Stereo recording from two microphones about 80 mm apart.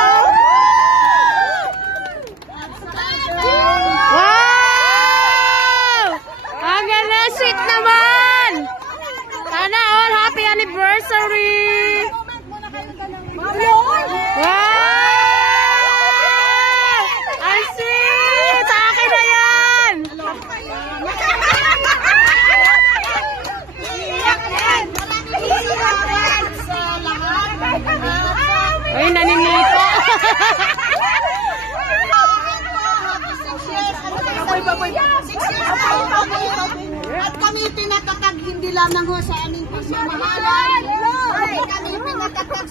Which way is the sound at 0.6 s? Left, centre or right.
Centre.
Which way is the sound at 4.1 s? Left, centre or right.
Centre.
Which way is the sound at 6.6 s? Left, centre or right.
Centre.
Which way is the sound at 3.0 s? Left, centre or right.
Left.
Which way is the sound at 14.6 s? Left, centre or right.
Centre.